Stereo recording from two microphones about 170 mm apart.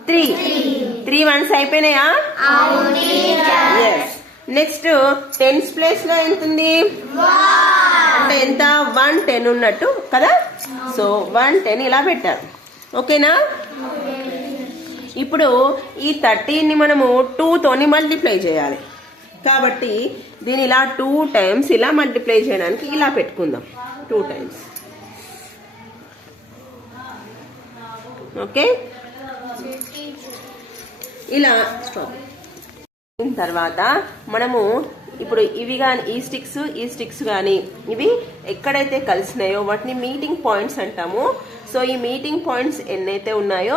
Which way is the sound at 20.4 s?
25° left (ahead or behind).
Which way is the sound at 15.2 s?
25° left (ahead or behind).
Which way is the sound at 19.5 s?
40° left (ahead or behind).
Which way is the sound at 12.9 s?
30° left (ahead or behind).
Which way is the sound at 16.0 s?
15° left (ahead or behind).